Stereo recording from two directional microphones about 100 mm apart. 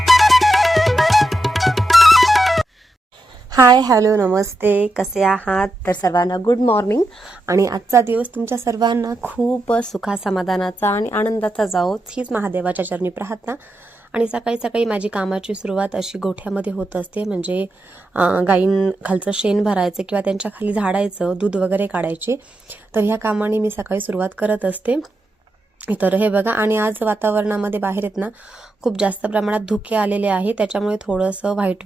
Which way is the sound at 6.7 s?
25° left (ahead or behind).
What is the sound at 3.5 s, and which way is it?
A woman's voice, 40° right (ahead or behind).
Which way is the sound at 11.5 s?
Centre (ahead or behind).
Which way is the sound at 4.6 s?
20° right (ahead or behind).